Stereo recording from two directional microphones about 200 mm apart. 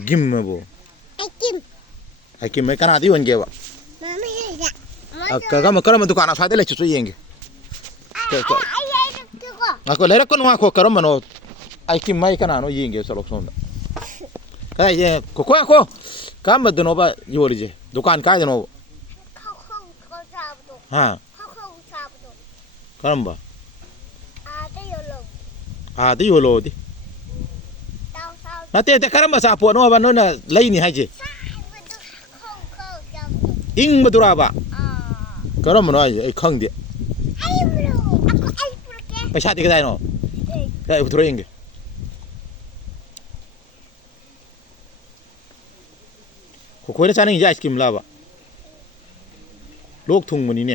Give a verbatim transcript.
ગિમ્મબો આઈકિમ આઈકિમ May kana ati wenge ba mama ya akka kama karama tu kana saade lechu yenge ako lera ko no ako karama no aikim mai kana no yenge salo sonda kai ye ko ko ko kama de no ba yorije dukan kai de no ha karamba ade yolo ade yolo di nate te karamba sa po no ba no na lai ni haje ing madura ba karamba no ai khang de paisa ti kadai no kai utro inge ko ko ne chani ja ice cream la ba lok thung mani ne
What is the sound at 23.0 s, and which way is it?
Speech, 35° left (ahead or behind).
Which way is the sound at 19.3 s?
10° left (ahead or behind).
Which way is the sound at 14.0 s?
40° right (ahead or behind).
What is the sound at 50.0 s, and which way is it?
Speech, 40° left (ahead or behind).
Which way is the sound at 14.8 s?
30° left (ahead or behind).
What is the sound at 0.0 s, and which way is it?
Speech, 40° left (ahead or behind).